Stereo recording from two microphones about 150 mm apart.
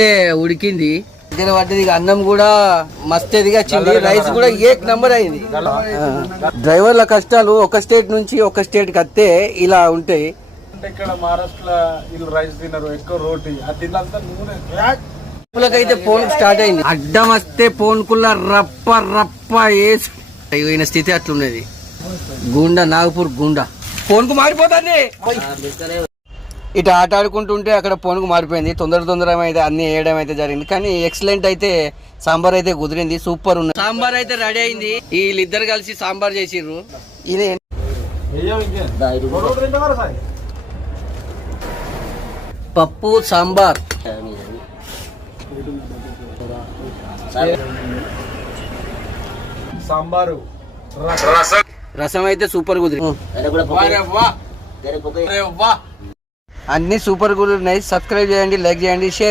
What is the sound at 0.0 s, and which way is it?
Speech, centre (ahead or behind).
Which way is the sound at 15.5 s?
20° left (ahead or behind).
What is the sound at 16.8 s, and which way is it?
Speech, 15° right (ahead or behind).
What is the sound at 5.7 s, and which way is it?
Speech, 20° right (ahead or behind).